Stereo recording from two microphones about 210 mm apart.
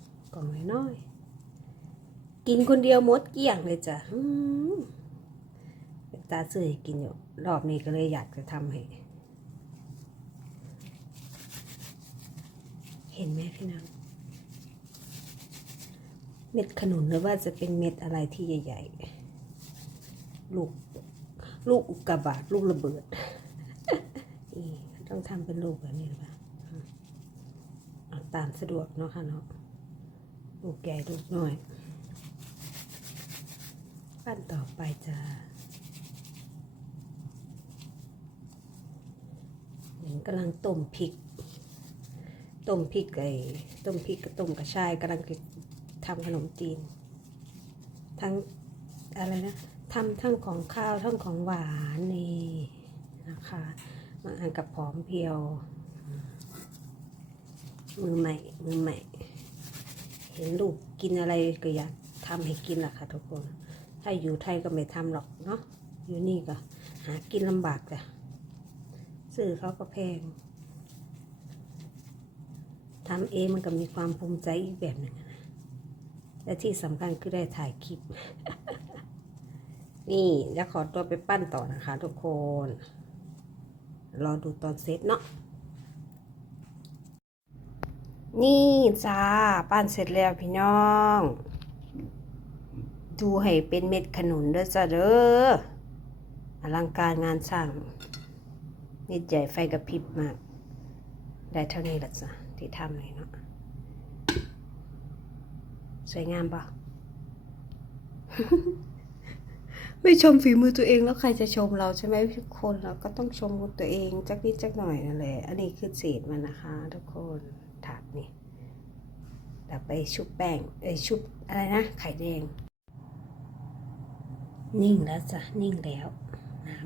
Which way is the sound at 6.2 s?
25° right (ahead or behind).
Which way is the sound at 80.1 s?
25° right (ahead or behind).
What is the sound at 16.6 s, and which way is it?
A woman's voice, 30° right (ahead or behind).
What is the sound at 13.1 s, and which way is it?
A woman's voice, 30° right (ahead or behind).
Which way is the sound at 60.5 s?
25° right (ahead or behind).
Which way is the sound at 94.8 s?
5° left (ahead or behind).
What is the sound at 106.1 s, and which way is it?
A woman's voice, 10° left (ahead or behind).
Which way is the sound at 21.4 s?
30° right (ahead or behind).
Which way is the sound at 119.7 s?
10° left (ahead or behind).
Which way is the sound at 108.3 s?
10° left (ahead or behind).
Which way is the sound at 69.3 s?
30° right (ahead or behind).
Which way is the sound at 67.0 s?
25° right (ahead or behind).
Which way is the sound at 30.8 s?
30° right (ahead or behind).